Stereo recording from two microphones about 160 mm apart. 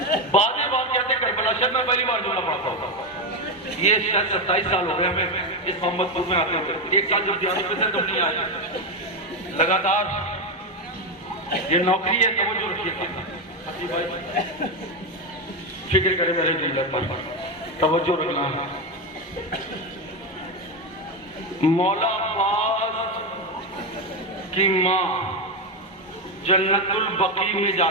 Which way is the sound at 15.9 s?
40° left (ahead or behind).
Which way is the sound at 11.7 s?
45° left (ahead or behind).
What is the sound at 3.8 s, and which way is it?
A man's voice, 45° left (ahead or behind).